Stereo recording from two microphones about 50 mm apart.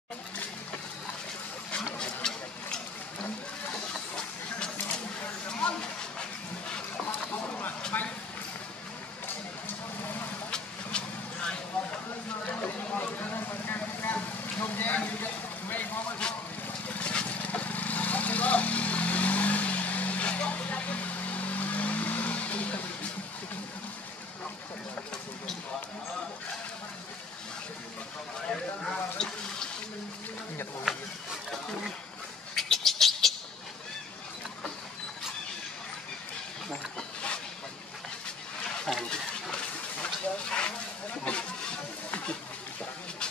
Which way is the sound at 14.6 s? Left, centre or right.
Left.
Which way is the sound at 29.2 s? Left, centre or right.
Centre.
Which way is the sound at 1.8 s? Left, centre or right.
Centre.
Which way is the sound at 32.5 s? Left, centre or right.
Centre.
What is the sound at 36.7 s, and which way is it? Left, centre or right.
Dog, left.